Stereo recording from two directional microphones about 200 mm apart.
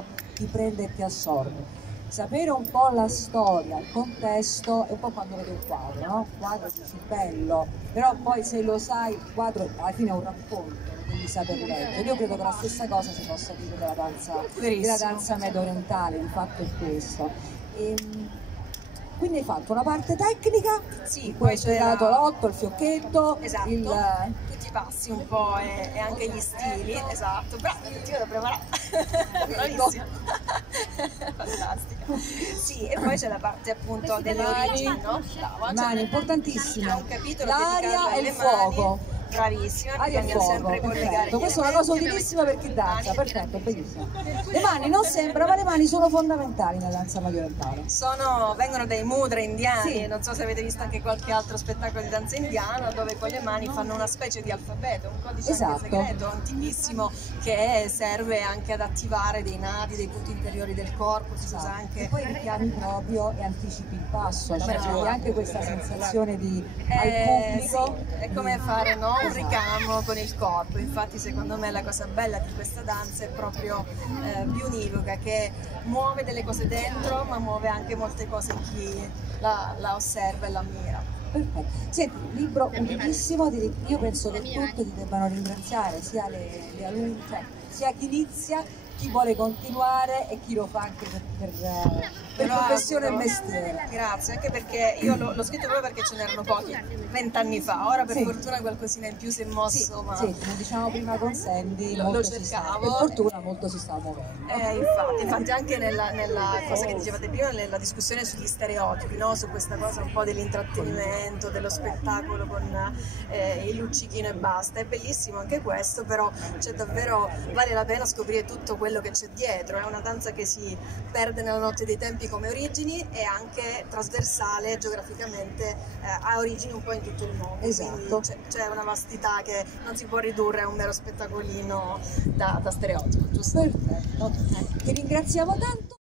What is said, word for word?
ti prende e ti assorbe. Sapere un po' la storia, il contesto, è un po' quando vedi un quadro, no? Un quadro dici bello, però poi se lo sai, il quadro alla fine è un racconto, quindi saper leggere. Io credo che la stessa cosa si possa dire della danza, della danza medio-orientale, il fatto è questo. E, quindi hai fatto una parte tecnica, sì, poi hai dato l'otto, il fiocchetto, esatto. il... tutti i passi un po' e, e anche gli stili, esatto, bravo, ti vedo preparata, bravissima, fantastica. Sì, e poi c'è la parte appunto delle origini, no? Brava, mani, importantissime, un capitolo l'aria e il fuoco. Bravissima, che bisogna sempre collegare. Questa è una cosa utilissima per chi danza, perfetto, bellissimo. Le mani non sembra, ma le mani sono fondamentali nella danza medio-orientale. Sono, vengono dai mudra indiani, sì. Non so se avete visto anche qualche altro spettacolo di danza indiana dove con le mani fanno una specie di alfabeto, un codice esatto. segreto antichissimo che serve anche ad attivare dei nadi, dei punti interiori del corpo, si esatto. usa anche. E poi richiami proprio e anticipi il passo, cioè hai anche questa sensazione di eh, al pubblico. Sì. È come fare, no? Un ricamo con il corpo, infatti secondo me la cosa bella di questa danza è proprio eh, più univoca, che muove delle cose dentro ma muove anche molte cose in chi la, la osserva e l'ammira. Perfetto. Senti, libro utilissimo, io penso che tutti ti debbano ringraziare, sia le, le alunne, cioè, sia chi inizia, chi vuole continuare e chi lo fa anche per, per, per professione e mestiere. Grazie, anche perché io l'ho scritto proprio perché ce n'erano pochi vent'anni fa, ora per sì. fortuna qualcosina in più si è mosso. Sì, ma sì, come dicevamo prima con Sandy, lo, lo cercavo. Per fortuna molto si sta muovendo. Eh, infatti, infatti anche nella, nella cosa che dicevate prima, nella discussione sugli stereotipi, no? Su questa cosa un po' dell'intrattenimento, dello spettacolo con eh, il luccichino e basta, è bellissimo anche questo, però c'è davvero, vale la pena scoprire tutto quello che c'è dietro. È una danza che si perde nella notte dei tempi come origini e anche trasversale geograficamente, eh, ha origini un po' in tutto il mondo, esatto. C'è una vastità che non si può ridurre a un mero spettacolino da, da stereotipo, giusto? Perfetto, ti ringraziamo tanto.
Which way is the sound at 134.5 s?
20° right (ahead or behind).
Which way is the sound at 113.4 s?
20° right (ahead or behind).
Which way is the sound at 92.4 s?
5° left (ahead or behind).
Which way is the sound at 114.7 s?
20° right (ahead or behind).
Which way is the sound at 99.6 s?
20° right (ahead or behind).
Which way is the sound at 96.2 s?
15° right (ahead or behind).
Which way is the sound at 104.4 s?
20° right (ahead or behind).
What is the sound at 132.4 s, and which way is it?
Speech, 20° right (ahead or behind).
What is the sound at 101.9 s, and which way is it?
Speech, 20° right (ahead or behind).